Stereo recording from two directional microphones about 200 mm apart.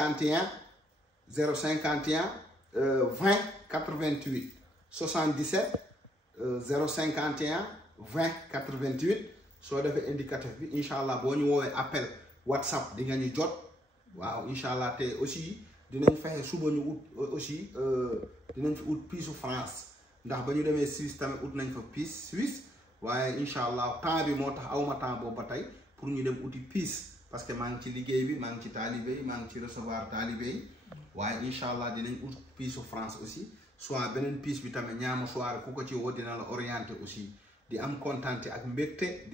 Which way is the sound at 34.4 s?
5° right (ahead or behind).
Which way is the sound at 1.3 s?
5° right (ahead or behind).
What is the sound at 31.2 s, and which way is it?
Speech, 30° right (ahead or behind).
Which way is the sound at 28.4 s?
40° right (ahead or behind).